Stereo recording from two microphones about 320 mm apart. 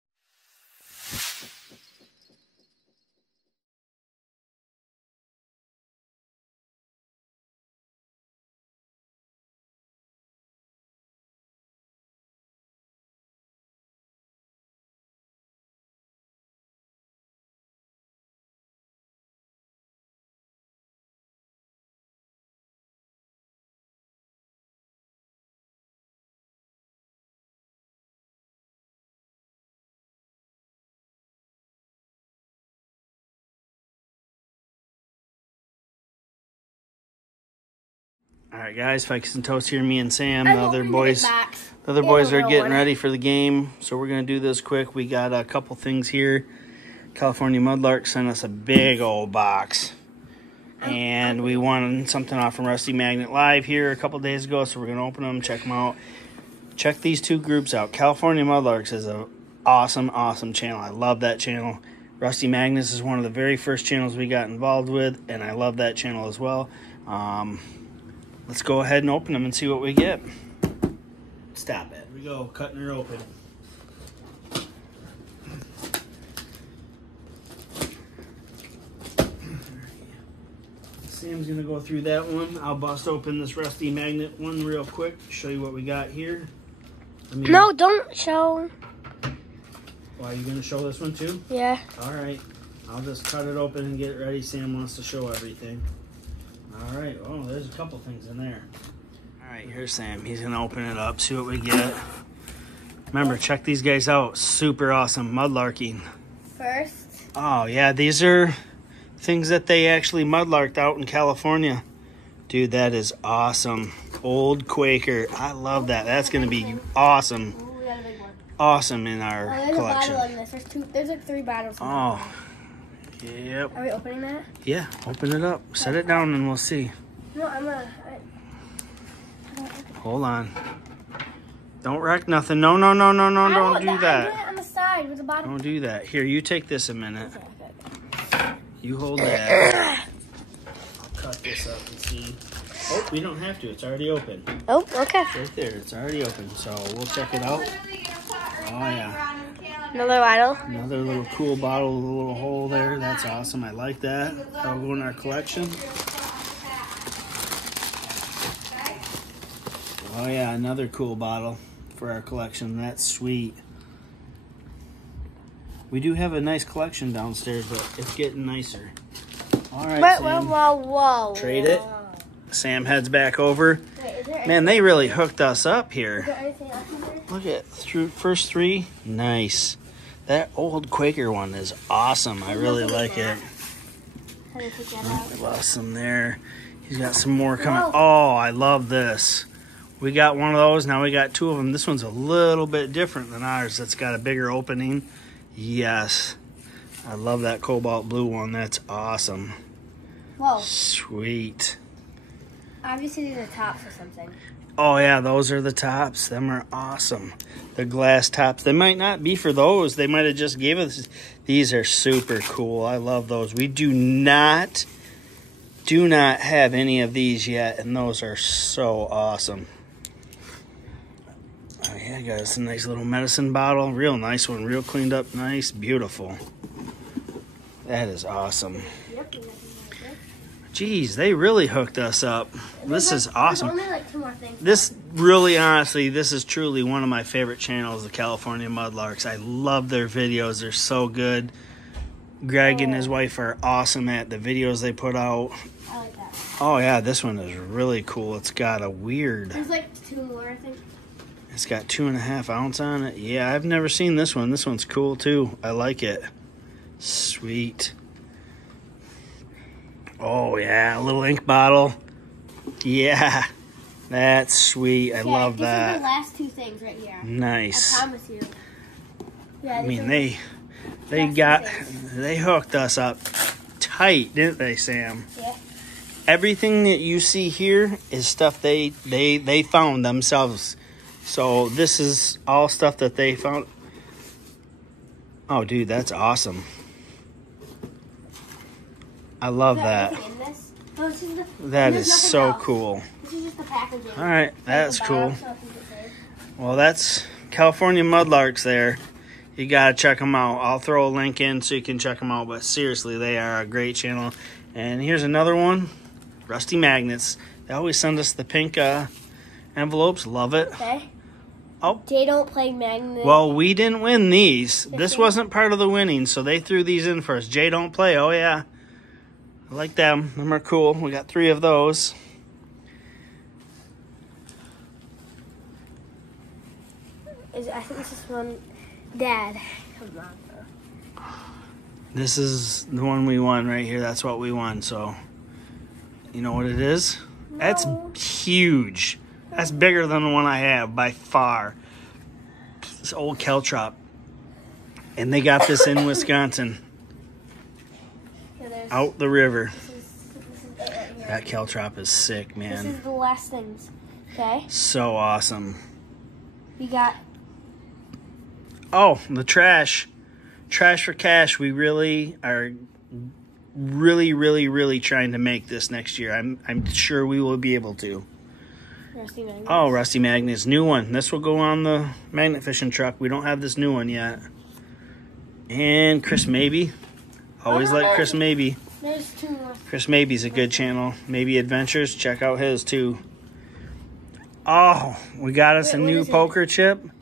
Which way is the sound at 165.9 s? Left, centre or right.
Centre.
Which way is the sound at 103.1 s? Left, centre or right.
Centre.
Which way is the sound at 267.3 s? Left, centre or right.
Centre.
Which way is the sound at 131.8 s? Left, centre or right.
Centre.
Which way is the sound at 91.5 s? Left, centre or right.
Centre.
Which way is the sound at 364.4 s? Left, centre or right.
Centre.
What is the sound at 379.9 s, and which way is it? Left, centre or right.
Speech, centre.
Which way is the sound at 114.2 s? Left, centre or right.
Centre.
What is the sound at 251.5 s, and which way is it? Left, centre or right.
Speech, centre.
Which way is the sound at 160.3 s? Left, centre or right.
Centre.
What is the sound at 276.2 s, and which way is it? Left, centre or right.
Speech, centre.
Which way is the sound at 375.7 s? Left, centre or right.
Centre.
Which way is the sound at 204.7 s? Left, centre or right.
Centre.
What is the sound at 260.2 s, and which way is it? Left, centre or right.
Speech, centre.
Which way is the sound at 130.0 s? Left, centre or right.
Centre.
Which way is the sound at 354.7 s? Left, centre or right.
Centre.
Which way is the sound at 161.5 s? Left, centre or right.
Centre.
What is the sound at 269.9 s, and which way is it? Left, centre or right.
Speech, centre.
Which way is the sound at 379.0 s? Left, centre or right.
Centre.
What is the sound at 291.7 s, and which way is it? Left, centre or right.
Speech, centre.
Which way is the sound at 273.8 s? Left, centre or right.
Centre.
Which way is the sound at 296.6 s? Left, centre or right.
Centre.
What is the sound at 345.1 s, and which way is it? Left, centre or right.
Speech, centre.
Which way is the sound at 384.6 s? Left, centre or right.
Centre.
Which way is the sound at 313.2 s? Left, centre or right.
Centre.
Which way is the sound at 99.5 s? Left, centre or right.
Centre.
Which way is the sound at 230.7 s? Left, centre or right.
Centre.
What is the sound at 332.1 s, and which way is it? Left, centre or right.
A woman's voice, centre.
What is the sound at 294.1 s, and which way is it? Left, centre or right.
Speech, centre.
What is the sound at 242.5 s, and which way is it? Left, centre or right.
Speech, centre.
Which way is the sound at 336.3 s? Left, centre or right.
Centre.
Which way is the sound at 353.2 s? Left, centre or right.
Centre.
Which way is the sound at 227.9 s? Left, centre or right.
Centre.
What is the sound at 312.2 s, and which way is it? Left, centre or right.
A woman's voice, centre.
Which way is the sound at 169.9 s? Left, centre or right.
Centre.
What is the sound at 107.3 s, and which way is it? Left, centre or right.
Speech, centre.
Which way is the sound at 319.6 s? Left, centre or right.
Centre.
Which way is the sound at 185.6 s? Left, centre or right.
Centre.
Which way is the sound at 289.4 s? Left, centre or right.
Centre.